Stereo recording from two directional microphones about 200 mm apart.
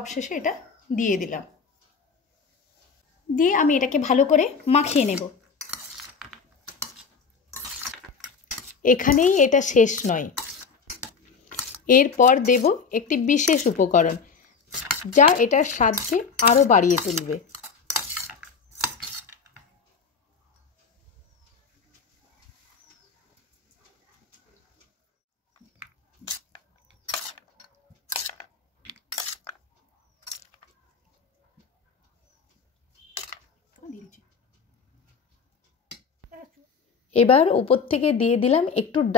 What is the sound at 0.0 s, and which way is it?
Speech, 35° left (ahead or behind).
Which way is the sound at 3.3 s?
40° left (ahead or behind).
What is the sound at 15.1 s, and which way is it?
Speech, 35° left (ahead or behind).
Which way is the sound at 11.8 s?
45° left (ahead or behind).